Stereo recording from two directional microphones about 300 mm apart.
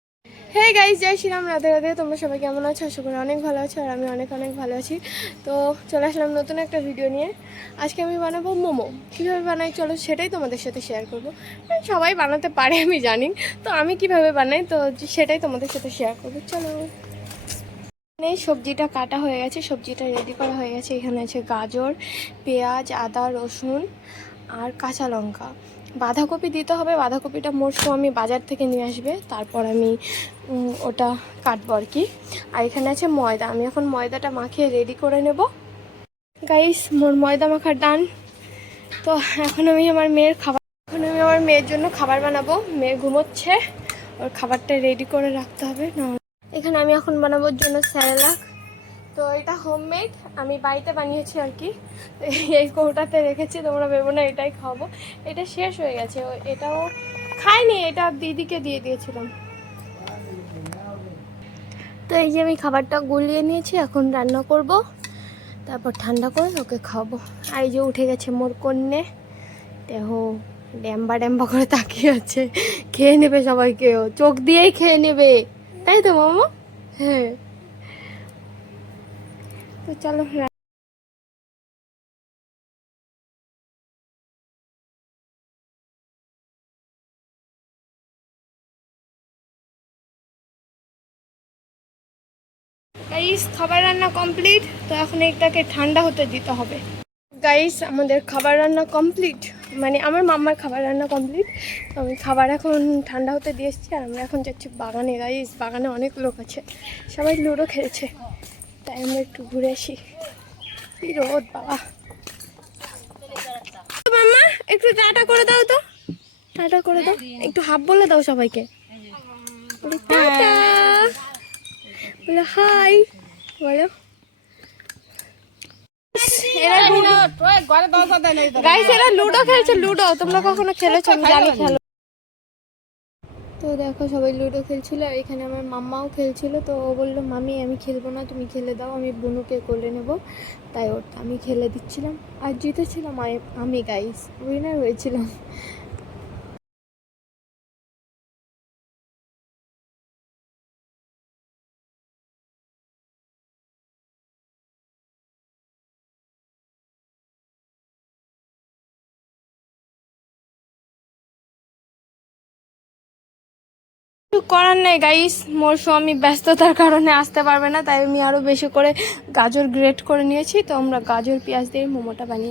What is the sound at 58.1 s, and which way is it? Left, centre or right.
A woman's voice, left.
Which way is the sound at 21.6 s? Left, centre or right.
Centre.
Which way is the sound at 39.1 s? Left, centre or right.
Centre.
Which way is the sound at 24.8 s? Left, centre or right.
Centre.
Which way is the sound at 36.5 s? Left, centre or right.
Centre.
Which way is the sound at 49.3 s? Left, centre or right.
Centre.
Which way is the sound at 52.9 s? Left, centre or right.
Centre.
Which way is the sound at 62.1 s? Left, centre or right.
Centre.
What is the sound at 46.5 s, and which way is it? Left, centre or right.
A woman's voice, centre.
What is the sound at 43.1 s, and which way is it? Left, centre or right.
Speech, centre.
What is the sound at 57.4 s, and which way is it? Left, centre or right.
Speech, centre.